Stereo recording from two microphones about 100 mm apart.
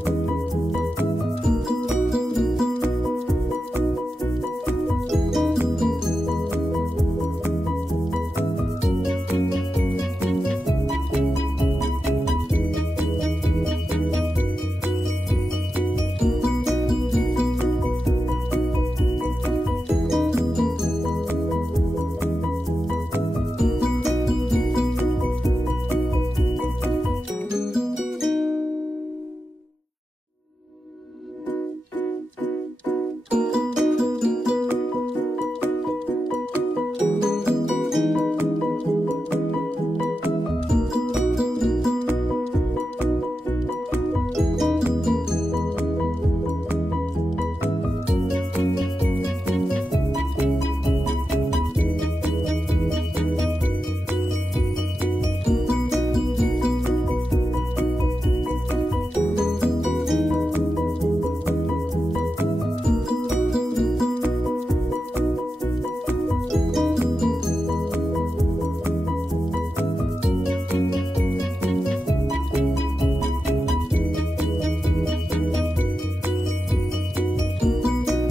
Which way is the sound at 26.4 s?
Centre (ahead or behind).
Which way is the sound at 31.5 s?
15° left (ahead or behind).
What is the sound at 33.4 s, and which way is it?
Music, 5° right (ahead or behind).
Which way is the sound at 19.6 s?
Centre (ahead or behind).